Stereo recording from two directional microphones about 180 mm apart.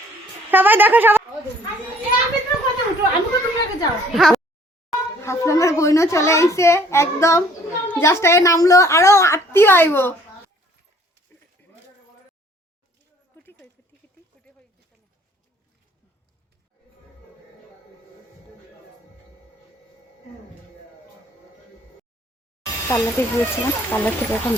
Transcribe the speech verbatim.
সবাই দেখো সবাই হাফলামের বইনও চলে আইছে একদম জাস্ট আগে নামলো আরো আত্মীয় আইব পার্লারে গিয়েছিলাম পার্লার থেকে এখন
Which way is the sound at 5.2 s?
15° left (ahead or behind).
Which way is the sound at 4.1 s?
Centre (ahead or behind).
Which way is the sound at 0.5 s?
10° right (ahead or behind).